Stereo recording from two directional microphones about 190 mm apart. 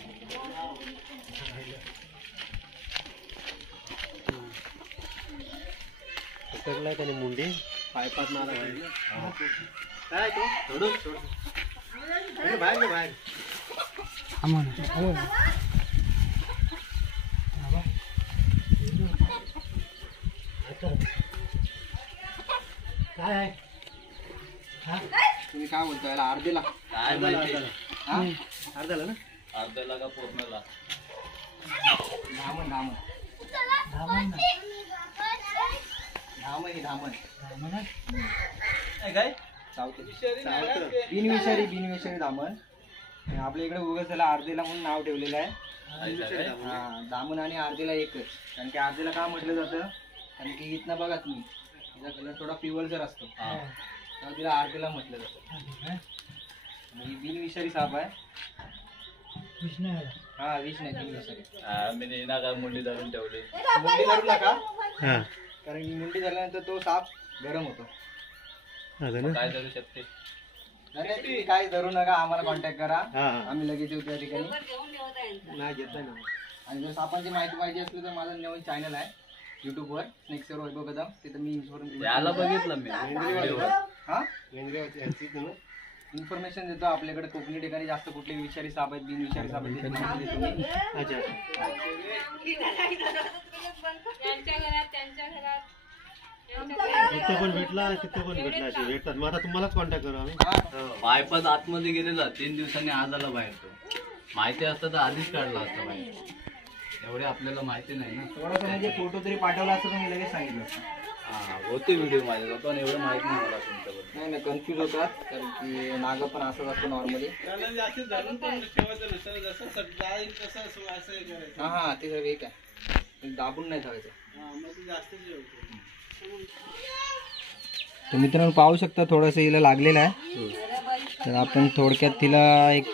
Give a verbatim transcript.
पकडलाय त्याने मुंडी पायपात मारा काय तो सोडून सोड बाहेर बाहेर काय आहे तुम्ही काय बोलताय अर्धेला काय माहिती अर्ध्याला ना अर्ध्याला का पूर्णला धामण धामण धामण धामण धामण धामण काय बिनविषारी बिनविषारी धामण आपल्या इकडे उगाच त्याला अर्धेला म्हणून नाव ठेवलेलं आहे. हा धामण आणि अर्धेला एकच. कारण की अर्धेला का म्हटलं जातं कारण की इथनं बघा तुम्ही तिचा कलर थोडा पिवळसर असतो त्यामुळे तिला अर्धेला म्हटलं जातं. ही बिनविषारी साप आहे. हा विष नाही बिनविषारी. मुंडी धरून ठेवली मुंडी धरू नका कारण की मुंडी धरल्यानंतर तो साप गरम होतो. काय धरू शकते काय धरू नका आम्हाला कॉन्टॅक्ट करा आम्ही लगेच येऊ त्या ठिकाणी नाही घेत ना. आणि जर सापांची माहिती पाहिजे असली तर माझं नवीन चॅनल आहे युट्यूबवर स्नेक सर्व वैभव कदम तिथं मी बघितलं मी हा इन्फॉर्मेशन देतो. आपल्याकडे कोकणी ठिकाणी जास्त कुठले विषारी साप आहेत बिनविषारी साप आहेत. अच्छा तिथं पण भेटला तिथं पण भेटला असे भेटतात. मग आता तुम्हालाच कॉन्टॅक्ट करू आम्ही. पायपात आतमध्ये गेलेला तीन दिवसांनी आज आला बाहेर. तो माहिती असतं तर आधीच काढला असतं बाहेर. एवढे आपल्याला माहिती नाही ना. थोडासा म्हणजे फोटो तरी पाठवला असतं तर मी लगेच सांगितलं असतं. हा होते व्हिडिओ माझ्या पण एवढं माहिती नाही मला तुमच्याबद्दल. नाही नाही कन्फ्यूज होतात कारण की नाग पण असंच असतं नॉर्मली. हा हा ते सर एक आहे दाबून नाही ठेवायचं. तर मित्रांनो पाहू शकता थोडंसं हिला लागलेलं आहे तर आपण थोडक्यात तिला एक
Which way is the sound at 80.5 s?
Centre (ahead or behind).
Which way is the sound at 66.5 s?
5° right (ahead or behind).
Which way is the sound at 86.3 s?
Centre (ahead or behind).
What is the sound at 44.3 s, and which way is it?
Speech, 5° right (ahead or behind).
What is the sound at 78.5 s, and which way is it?
Speech, 5° right (ahead or behind).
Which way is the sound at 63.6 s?
15° right (ahead or behind).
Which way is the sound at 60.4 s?
5° left (ahead or behind).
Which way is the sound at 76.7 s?
25° right (ahead or behind).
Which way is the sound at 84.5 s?
25° left (ahead or behind).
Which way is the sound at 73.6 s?
Centre (ahead or behind).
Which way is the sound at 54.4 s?
Centre (ahead or behind).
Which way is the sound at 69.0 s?
55° left (ahead or behind).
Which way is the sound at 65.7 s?
Centre (ahead or behind).